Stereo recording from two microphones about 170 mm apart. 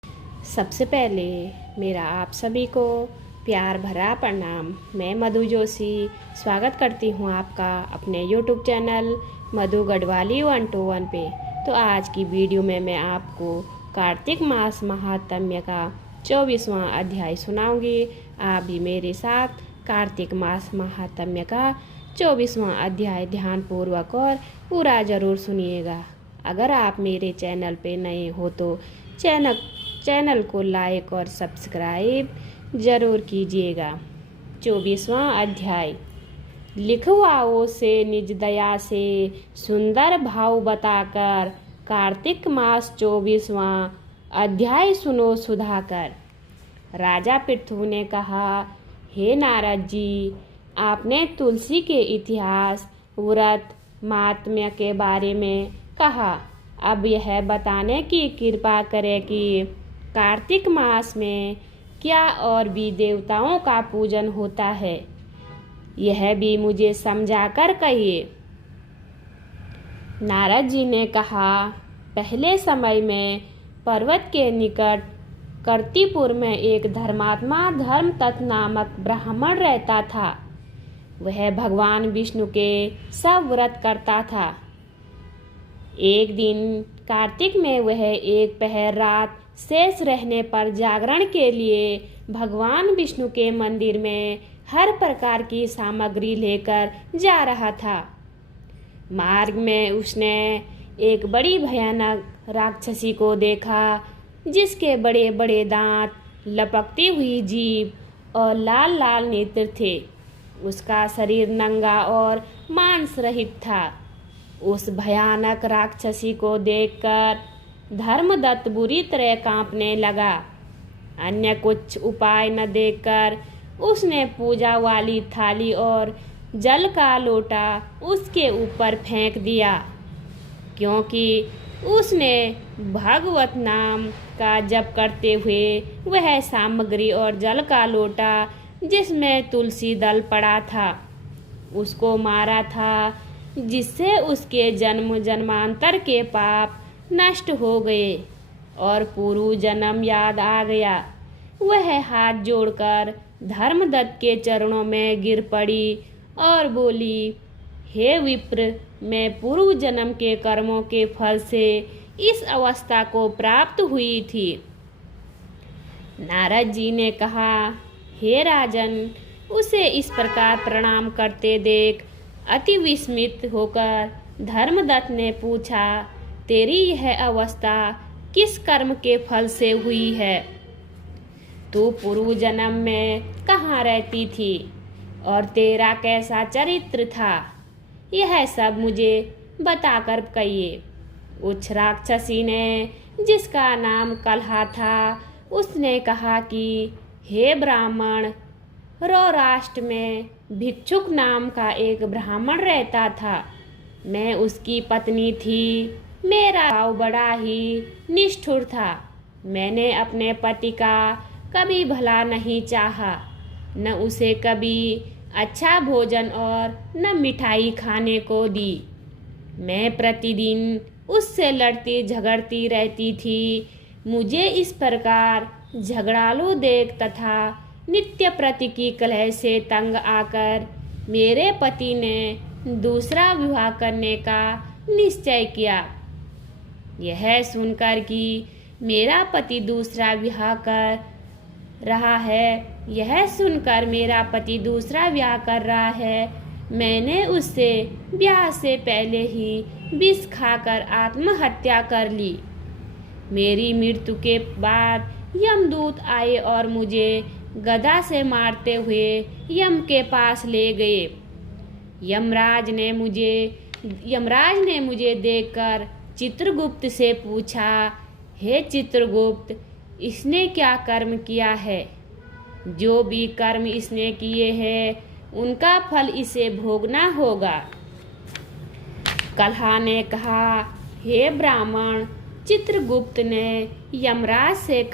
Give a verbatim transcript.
सबसे पहले मेरा आप सभी को प्यार भरा प्रणाम। मैं मधु जोशी स्वागत करती हूँ आपका अपने यूट्यूब चैनल मधु गढ़वाली वन टू वन पे। तो आज की वीडियो में मैं आपको कार्तिक मास महात्म्य का चौबीसवां अध्याय सुनाऊंगी। आप भी मेरे साथ कार्तिक मास महात्म्य का चौबीसवां अध्याय ध्यानपूर्वक और पूरा ज़रूर सुनिएगा। अगर आप मेरे चैनल पे नए हो तो चैनल चैनल को लाइक और सब्सक्राइब ज़रूर कीजिएगा। चौबीसवां अध्याय। लिखवाओ से निज दया से सुंदर भाव बताकर कार्तिक मास चौबीसवां अध्याय सुनो सुधाकर। राजा पृथु ने कहा, हे नारद जी, आपने तुलसी के इतिहास व्रत महात्म्य के बारे में कहा। अब यह बताने की कृपा करें कि कार्तिक मास में क्या और भी देवताओं का पूजन होता है, यह भी मुझे समझाकर कहिए। नारद जी ने कहा, पहले समय में पर्वत के निकट कर्तिपुर में एक धर्मात्मा धर्मतत्त नामक ब्राह्मण रहता था। वह भगवान विष्णु के सब व्रत करता था। एक दिन कार्तिक में वह एक पहर रात शेष रहने पर जागरण के लिए भगवान विष्णु के मंदिर में हर प्रकार की सामग्री लेकर जा रहा था। मार्ग में उसने एक बड़ी भयानक राक्षसी को देखा, जिसके बड़े बड़े दांत, लपकती हुई जीभ और लाल लाल नेत्र थे। उसका शरीर नंगा और मांस रहित था। उस भयानक राक्षसी को देखकर धर्मदत्त बुरी तरह कांपने लगा। अन्य कुछ उपाय न देखकर उसने पूजा वाली थाली और जल का लोटा उसके ऊपर फेंक दिया, क्योंकि उसने भगवत नाम का जप करते हुए वह सामग्री और जल का लोटा जिसमें तुलसी दल पड़ा था उसको मारा था, जिससे उसके जन्म जन्मांतर के पाप नष्ट हो गए और पूर्व जन्म याद आ गया। वह हाथ जोड़कर धर्मदत्त के चरणों में गिर पड़ी और बोली, हे विप्र, मैं पूर्व जन्म के कर्मों के फल से इस अवस्था को प्राप्त हुई थी। नारद जी ने कहा, हे राजन, उसे इस प्रकार प्रणाम करते देख अति विस्मित होकर धर्मदत्त ने पूछा, तेरी यह अवस्था किस कर्म के फल से हुई है? तू पूर्व जन्म में कहाँ रहती थी और तेरा कैसा चरित्र था? यह सब मुझे बताकर कहिए। उस राक्षसी ने, जिसका नाम कलहा था, उसने कहा कि हे ब्राह्मण, रौराष्ट्र में भिक्षुक नाम का एक ब्राह्मण रहता था। मैं उसकी पत्नी थी। मेरा भाव बड़ा ही निष्ठुर था। मैंने अपने पति का कभी भला नहीं चाहा, न उसे कभी अच्छा भोजन और न मिठाई खाने को दी। मैं प्रतिदिन उससे लड़ती झगड़ती रहती थी। मुझे इस प्रकार झगड़ालू देख तथा नित्य प्रति की कलह से तंग आकर मेरे पति ने दूसरा विवाह करने का निश्चय किया। यह सुनकर कि मेरा पति दूसरा विवाह कर रहा है यह सुनकर मेरा पति दूसरा ब्याह कर रहा है मैंने उससे ब्याह से पहले ही विष खाकर आत्महत्या कर ली। मेरी मृत्यु के बाद यमदूत आए और मुझे गदा से मारते हुए यम के पास ले गए। यमराज ने मुझे यमराज ने मुझे देखकर चित्रगुप्त से पूछा, हे चित्रगुप्त, इसने क्या कर्म किया है? जो भी कर्म इसने किए हैं उनका फल इसे भोगना होगा। कलहा ने कहा, हे ब्राह्मण, चित्रगुप्त ने यमराज से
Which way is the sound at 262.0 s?
50° right (ahead or behind).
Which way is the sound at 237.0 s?
50° right (ahead or behind).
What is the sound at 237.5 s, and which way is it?
Music, 45° right (ahead or behind).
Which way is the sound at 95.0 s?
40° right (ahead or behind).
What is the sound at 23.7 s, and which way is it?
A woman's voice, 40° right (ahead or behind).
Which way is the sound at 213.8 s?
45° right (ahead or behind).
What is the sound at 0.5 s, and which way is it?
A woman's voice, 40° right (ahead or behind).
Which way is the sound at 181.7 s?
45° right (ahead or behind).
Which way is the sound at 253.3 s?
50° right (ahead or behind).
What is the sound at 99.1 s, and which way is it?
Speech, 45° right (ahead or behind).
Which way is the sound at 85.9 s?
35° right (ahead or behind).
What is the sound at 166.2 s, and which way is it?
A woman's voice, 45° right (ahead or behind).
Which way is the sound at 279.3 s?
40° right (ahead or behind).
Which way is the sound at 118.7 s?
35° right (ahead or behind).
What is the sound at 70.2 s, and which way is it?
A woman's voice, 35° right (ahead or behind).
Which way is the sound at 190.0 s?
45° right (ahead or behind).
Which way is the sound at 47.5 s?
40° right (ahead or behind).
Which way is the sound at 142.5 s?
40° right (ahead or behind).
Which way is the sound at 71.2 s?
30° right (ahead or behind).